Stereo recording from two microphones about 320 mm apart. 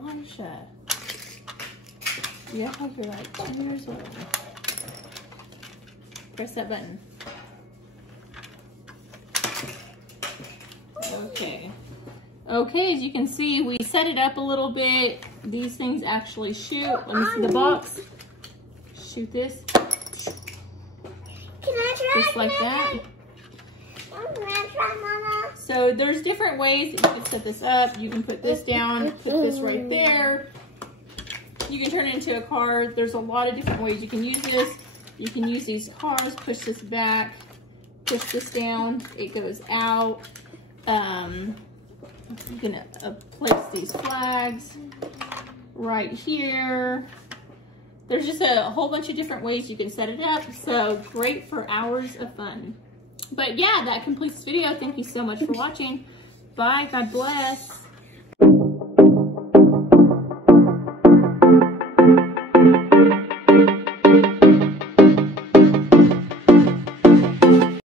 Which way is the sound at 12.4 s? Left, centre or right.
Centre.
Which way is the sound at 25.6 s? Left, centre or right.
Centre.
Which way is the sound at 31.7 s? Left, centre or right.
Centre.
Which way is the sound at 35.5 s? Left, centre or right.
Centre.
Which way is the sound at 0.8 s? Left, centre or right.
Centre.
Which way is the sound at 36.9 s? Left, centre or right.
Centre.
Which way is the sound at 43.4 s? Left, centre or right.
Centre.